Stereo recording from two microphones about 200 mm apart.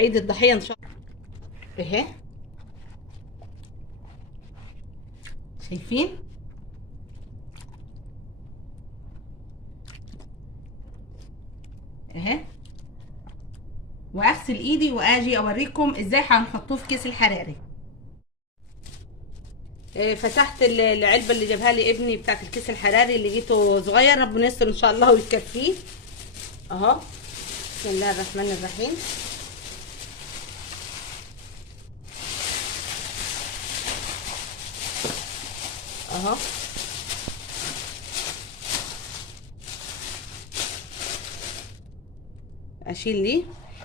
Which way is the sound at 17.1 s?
75° left (ahead or behind).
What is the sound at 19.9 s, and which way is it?
Speech, 70° left (ahead or behind).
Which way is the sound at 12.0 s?
90° left.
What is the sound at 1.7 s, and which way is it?
Speech, 75° left (ahead or behind).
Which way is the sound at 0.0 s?
60° left (ahead or behind).